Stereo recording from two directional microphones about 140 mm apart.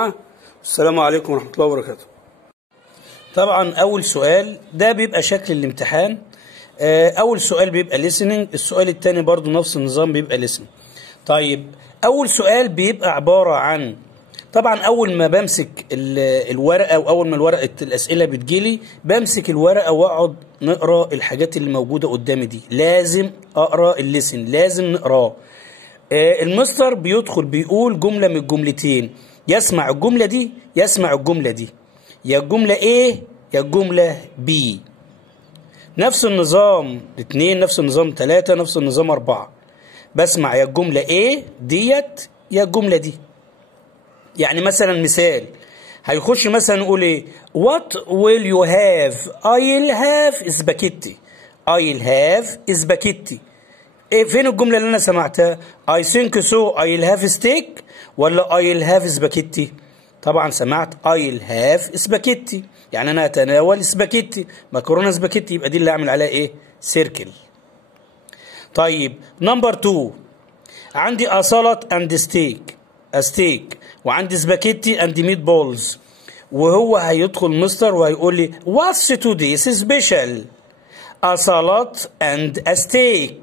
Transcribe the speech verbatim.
السلام عليكم ورحمة الله وبركاته. طبعا أول سؤال ده بيبقى شكل الامتحان. أول سؤال بيبقى listening، السؤال التاني برضو نفس النظام بيبقى listening. طيب أول سؤال بيبقى عبارة عن، طبعا أول ما بمسك الورقة وأول ما الورقة الأسئلة بتجيلي بمسك الورقة وأقعد نقرأ الحاجات اللي موجودة قدامي دي. لازم أقرأ الليسن، لازم نقراه. المستر بيدخل بيقول جملة من الجملتين، يسمع الجملة دي يسمع الجملة دي، يا الجملة A يا الجملة B. نفس النظام اتنين، نفس النظام تلاتة، نفس النظام أربعة. بسمع يا الجملة A ديت يا الجملة دي. يعني مثلا مثال هيخش مثلا نقول ايه؟ What will you have؟ I'll have spaghetti. I'll have spaghetti. ايه فين الجملة اللي انا سمعتها؟ I think so I'll have steak ولا I'll have spaghetti؟ طبعا سمعت I'll have spaghetti، يعني انا هتناول سباكيتي، مكرونة سباكيتي، يبقى دي اللي هعمل عليها ايه؟ سيركل. طيب نمبر اتنين، عندي a salad and steak، a steak، وعندي سباكيتي اند ميت بولز، وهو هيدخل مستر وهيقول لي what's today's special؟ a salad and a steak.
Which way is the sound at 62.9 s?
25° left (ahead or behind).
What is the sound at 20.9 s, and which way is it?
A man's voice, 20° left (ahead or behind).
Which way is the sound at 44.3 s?
25° left (ahead or behind).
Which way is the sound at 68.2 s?
25° left (ahead or behind).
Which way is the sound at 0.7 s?
20° left (ahead or behind).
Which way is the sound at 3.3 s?
25° left (ahead or behind).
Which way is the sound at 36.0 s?
20° left (ahead or behind).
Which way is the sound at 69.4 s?
20° left (ahead or behind).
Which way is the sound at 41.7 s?
25° left (ahead or behind).